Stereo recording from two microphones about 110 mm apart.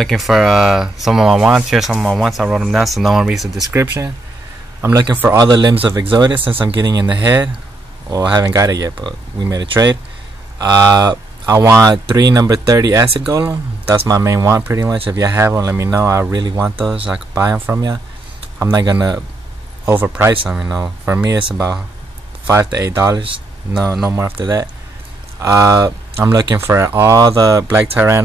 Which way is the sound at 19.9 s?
15° right (ahead or behind).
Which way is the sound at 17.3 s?
30° right (ahead or behind).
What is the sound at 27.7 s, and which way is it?
Speech, 20° right (ahead or behind).